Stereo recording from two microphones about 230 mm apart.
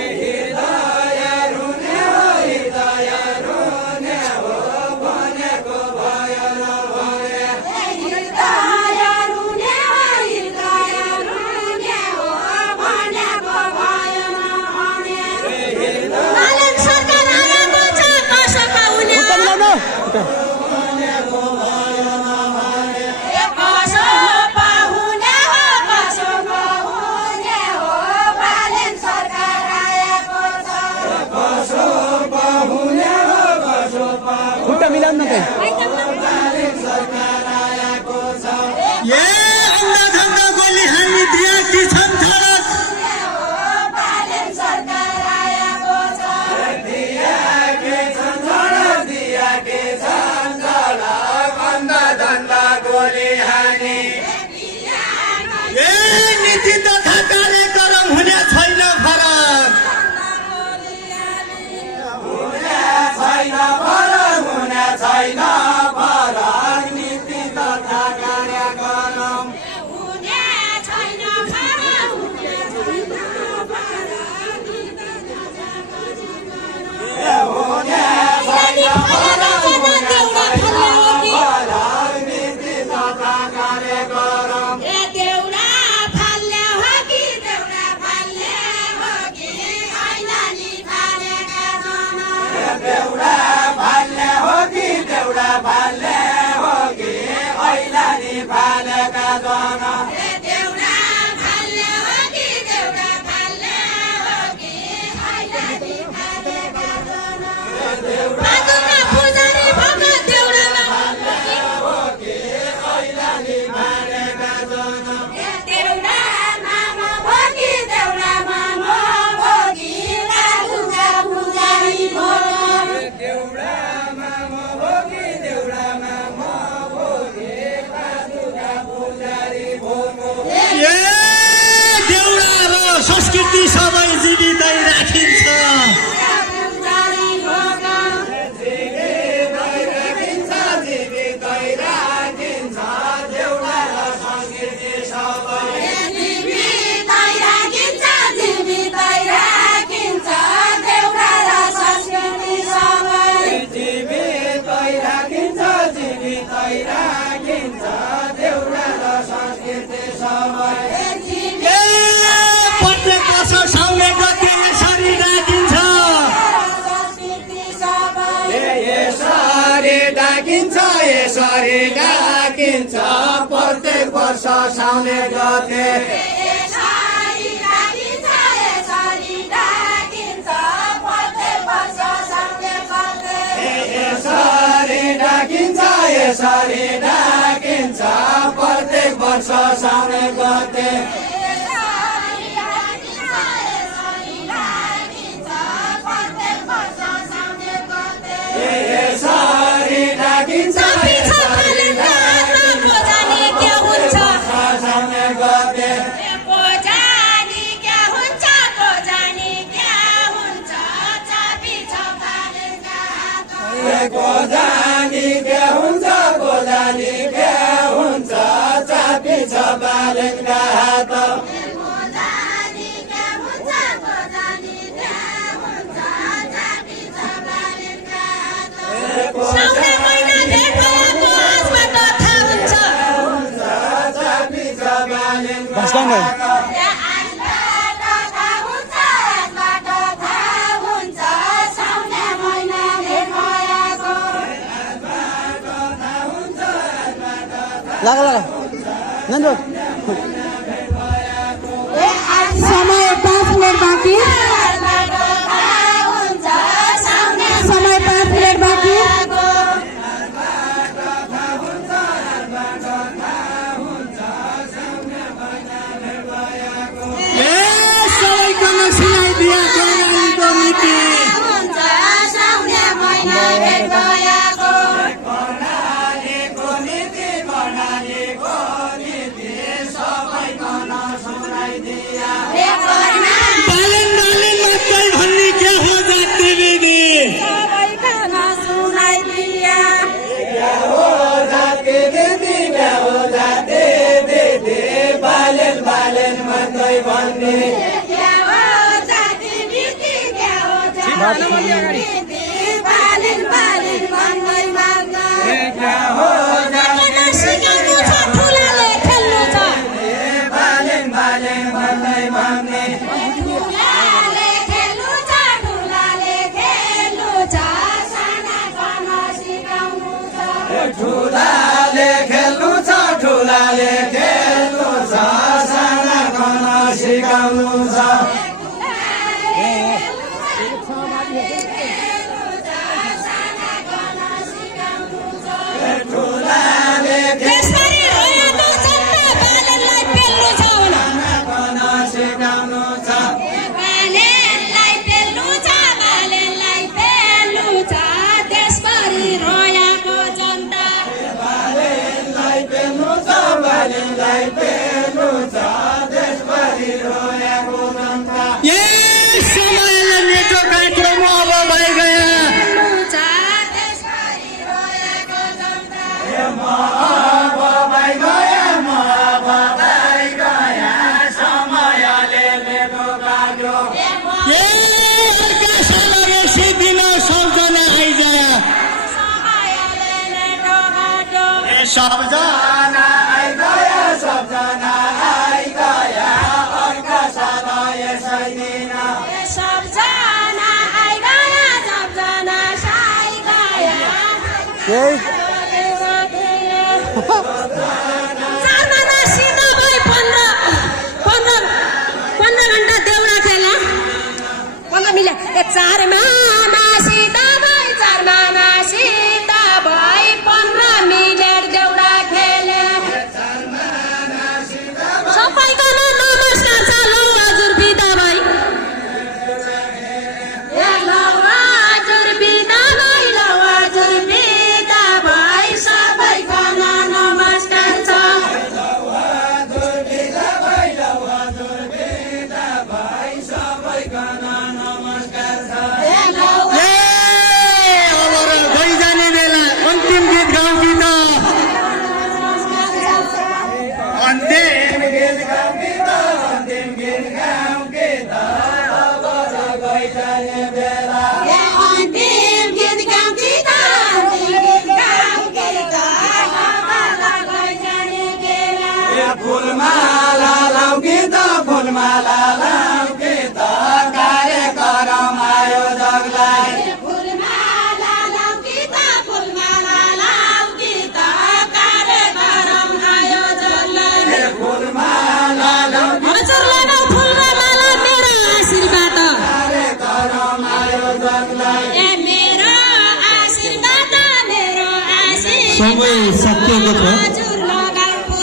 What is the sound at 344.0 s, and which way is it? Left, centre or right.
Child singing, left.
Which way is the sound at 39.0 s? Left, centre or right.
Left.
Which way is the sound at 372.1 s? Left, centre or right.
Right.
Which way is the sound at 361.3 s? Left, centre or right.
Right.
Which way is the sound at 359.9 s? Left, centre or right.
Left.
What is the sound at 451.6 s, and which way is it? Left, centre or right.
Child singing, left.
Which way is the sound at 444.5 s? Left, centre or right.
Left.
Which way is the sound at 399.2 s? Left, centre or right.
Left.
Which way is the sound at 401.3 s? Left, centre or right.
Left.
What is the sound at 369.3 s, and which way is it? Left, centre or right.
Mantra, right.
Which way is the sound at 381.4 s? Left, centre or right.
Right.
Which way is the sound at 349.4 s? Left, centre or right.
Left.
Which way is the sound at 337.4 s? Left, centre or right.
Left.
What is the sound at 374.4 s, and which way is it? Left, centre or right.
Music, right.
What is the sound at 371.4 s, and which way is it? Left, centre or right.
Chant, right.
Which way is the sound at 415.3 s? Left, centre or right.
Left.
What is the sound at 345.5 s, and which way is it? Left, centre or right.
Music, left.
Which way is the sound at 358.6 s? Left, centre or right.
Left.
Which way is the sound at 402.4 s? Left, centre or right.
Left.